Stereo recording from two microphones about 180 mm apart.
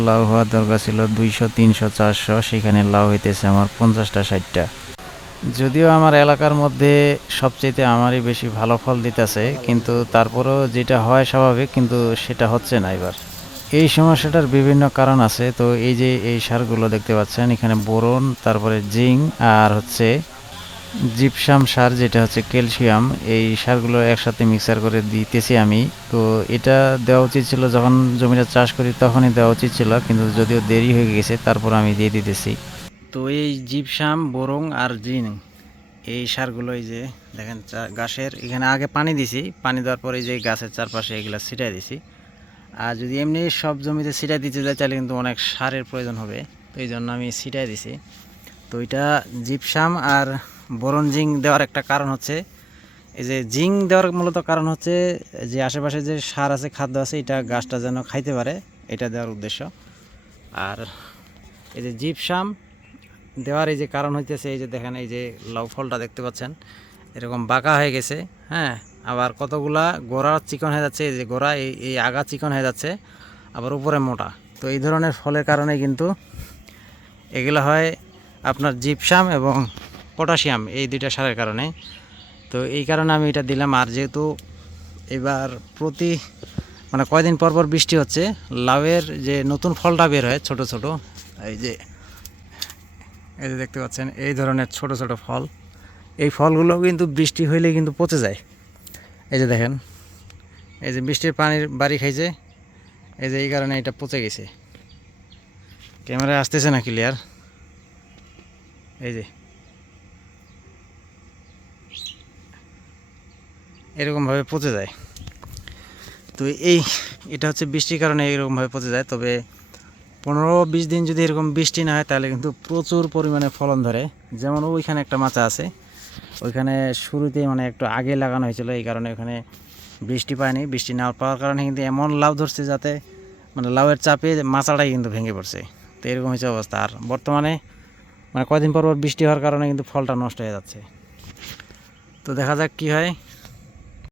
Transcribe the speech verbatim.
লাউ হওয়ার দরকার ছিল দুইশো তিনশো চারশো, সেখানে লাউ হইতেছে আমার পঞ্চাশটা ষাটটা। যদিও আমার এলাকার মধ্যে সবচেয়ে আমারই বেশি ভালো ফল দিতেছে, কিন্তু তারপরেও যেটা হয় স্বাভাবিক, কিন্তু সেটা হচ্ছে না এবার। এই সমস্যাটার বিভিন্ন কারণ আছে। তো এই যে এই সারগুলো দেখতে পাচ্ছেন, এখানে বোরন, তারপরে জিঙ্ক আর হচ্ছে জিপসাম সার যেটা হচ্ছে ক্যালসিয়াম, এই সারগুলো একসাথে মিক্সার করে দিতেছি আমি। তো এটা দেওয়া উচিত ছিল যখন জমিটা চাষ করি তখনই দেওয়া উচিত ছিল, কিন্তু যদিও দেরি হয়ে গেছে তারপর আমি দিয়ে দিতেছি। তো এই জিপসাম, বোরন আর জিঙ্ক এই সারগুলো এই যে দেখেন গাছের এখানে আগে পানি দিছি, পানি দেওয়ার পরে এই যে গাছের চারপাশে এগুলো ছিটাই দিছি। আর যদি এমনি সব জমিতে ছিটাই দিতে যায় তাহলে কিন্তু অনেক সারের প্রয়োজন হবে, তো এই জন্য আমি ছিটাই দিছি। তো এটা জিপসাম আর বোরন জিঙ্ক দেওয়ার একটা কারণ হচ্ছে, এই যে জিঙ্ক দেওয়ার মূলত কারণ হচ্ছে যে আশেপাশে যে সার আছে, খাদ্য আছে, এটা গাছটা যেন খাইতে পারে, এটা দেওয়ার উদ্দেশ্য। আর এই যে জিপসাম দেওয়ার এই যে কারণ হইতেছে, এই যে দেখেন এই যে লাউ ফলটা দেখতে পাচ্ছেন এরকম বাঁকা হয়ে গেছে, হ্যাঁ, আবার কতগুলা গোড়া চিকন হয়ে যাচ্ছে, এই যে গোড়া এই এই আগা চিকন হয়ে যাচ্ছে, আবার উপরে মোটা। তো এই ধরনের ফলের কারণে কিন্তু এগুলো হয় আপনার জিপসাম এবং পটাশিয়াম, এই দুইটা সারের কারণে। তো এই কারণে আমি এটা দিলাম। আর যেহেতু এবার প্রতি মানে কয়দিন পর পর বৃষ্টি হচ্ছে, লাউয়ের যে নতুন ফলটা বের হয় ছোট ছোট, এই যে এই যে দেখতে পাচ্ছেন এই ধরনের ছোট ছোট ফল, এই ফলগুলো কিন্তু বৃষ্টি হইলে কিন্তু পচে যায়। এই যে দেখেন, এই যে বৃষ্টির পানির বাড়ি খাইছে, এই যে এই কারণে এটা পচে গেছে। ক্যামেরায় আসতেছে না ক্লিয়ার, এই যে এরকমভাবে পচে যায়। তো এই এটা হচ্ছে বৃষ্টির কারণে এরকমভাবে পচে যায়। তবে পনেরো বিশ দিন যদি এরকম বৃষ্টি না হয় তাহলে কিন্তু প্রচুর পরিমাণে ফলন ধরে। যেমন ওইখানে একটা মাচা আছে, ওইখানে শুরুতেই মানে একটু আগে লাগানো হয়েছিল, এই কারণে ওখানে বৃষ্টি পায়নি। বৃষ্টি না পাওয়ার কারণে কিন্তু এমন লাউ ধরছে যাতে মানে লাউয়ের চাপে মাচাটাই কিন্তু ভেঙে পড়ছে। তো এরকম হয়েছে অবস্থা। আর বর্তমানে মানে কয়দিন পর পর বৃষ্টি হওয়ার কারণে কিন্তু ফলটা নষ্ট হয়ে যাচ্ছে। তো দেখা যাক কী হয়।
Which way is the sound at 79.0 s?
15° right (ahead or behind).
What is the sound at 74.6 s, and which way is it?
Speech, 20° left (ahead or behind).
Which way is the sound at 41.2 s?
5° left (ahead or behind).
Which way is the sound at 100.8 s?
15° left (ahead or behind).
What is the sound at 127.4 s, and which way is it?
Speech, centre (ahead or behind).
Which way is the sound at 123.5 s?
35° right (ahead or behind).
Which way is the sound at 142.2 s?
15° left (ahead or behind).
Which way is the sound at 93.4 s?
5° left (ahead or behind).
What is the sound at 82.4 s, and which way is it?
Speech, 10° left (ahead or behind).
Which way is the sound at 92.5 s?
Centre (ahead or behind).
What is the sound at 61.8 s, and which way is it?
A man's voice, 10° right (ahead or behind).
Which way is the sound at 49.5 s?
20° left (ahead or behind).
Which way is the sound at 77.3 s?
Centre (ahead or behind).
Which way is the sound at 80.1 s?
Centre (ahead or behind).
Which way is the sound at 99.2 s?
20° left (ahead or behind).